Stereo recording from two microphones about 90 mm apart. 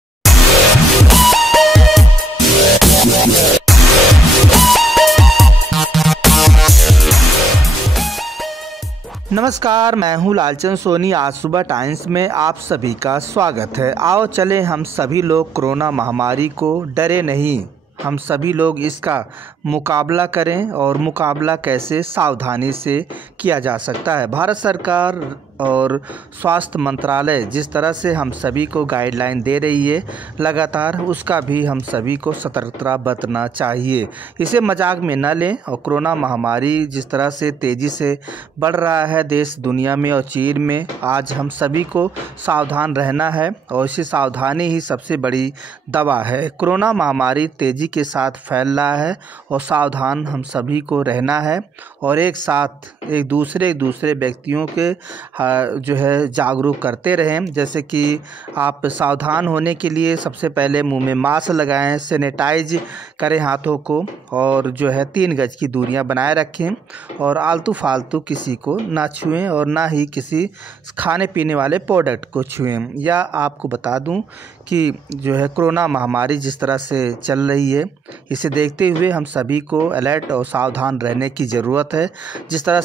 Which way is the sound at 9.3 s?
40° right (ahead or behind).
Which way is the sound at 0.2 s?
Centre (ahead or behind).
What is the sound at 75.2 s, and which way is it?
Speech, 20° right (ahead or behind).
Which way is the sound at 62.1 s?
15° right (ahead or behind).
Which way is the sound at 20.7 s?
25° right (ahead or behind).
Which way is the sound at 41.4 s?
20° right (ahead or behind).